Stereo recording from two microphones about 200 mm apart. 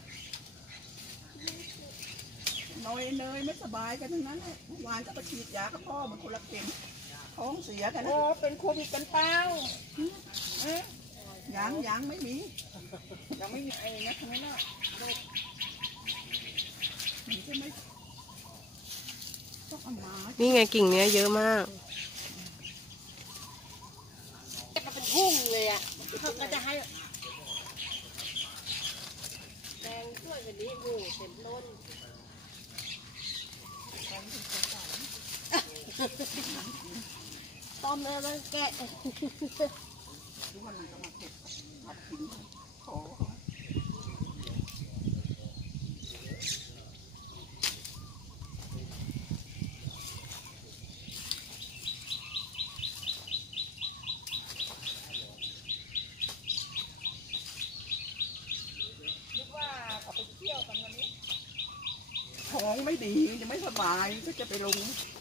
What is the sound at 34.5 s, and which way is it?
Clip-clop, centre (ahead or behind).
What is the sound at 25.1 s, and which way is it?
Snake, 35° left (ahead or behind).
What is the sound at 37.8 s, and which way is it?
Speech, 20° left (ahead or behind).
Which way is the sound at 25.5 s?
25° left (ahead or behind).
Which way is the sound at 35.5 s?
40° left (ahead or behind).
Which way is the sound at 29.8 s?
45° left (ahead or behind).